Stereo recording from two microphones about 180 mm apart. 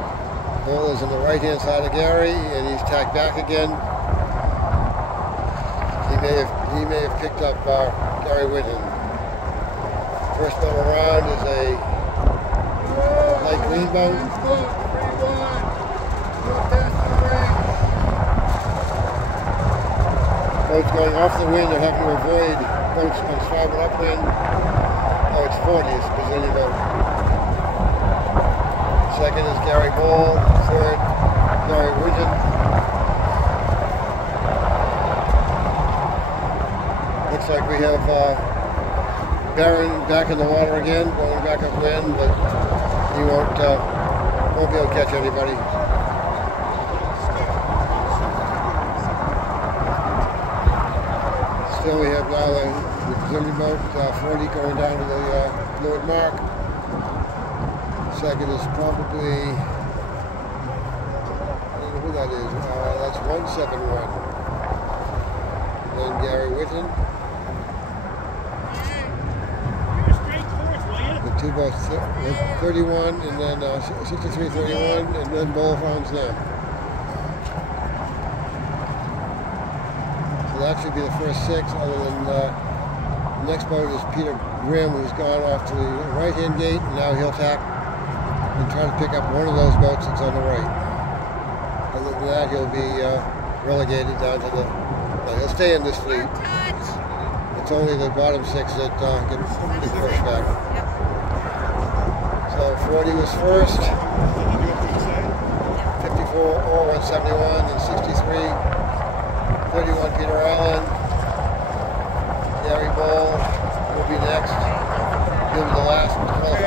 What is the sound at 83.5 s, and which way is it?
Speech, 65° right (ahead or behind).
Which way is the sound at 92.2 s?
70° right (ahead or behind).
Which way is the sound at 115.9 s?
55° right (ahead or behind).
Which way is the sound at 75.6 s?
70° right (ahead or behind).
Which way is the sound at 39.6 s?
55° right (ahead or behind).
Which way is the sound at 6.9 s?
65° right (ahead or behind).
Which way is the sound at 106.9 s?
70° right (ahead or behind).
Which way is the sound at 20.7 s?
50° right (ahead or behind).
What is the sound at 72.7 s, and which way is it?
Speech, 70° right (ahead or behind).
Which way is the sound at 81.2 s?
65° right (ahead or behind).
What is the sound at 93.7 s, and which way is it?
Speech, 70° right (ahead or behind).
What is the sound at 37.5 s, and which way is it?
Speech, 50° right (ahead or behind).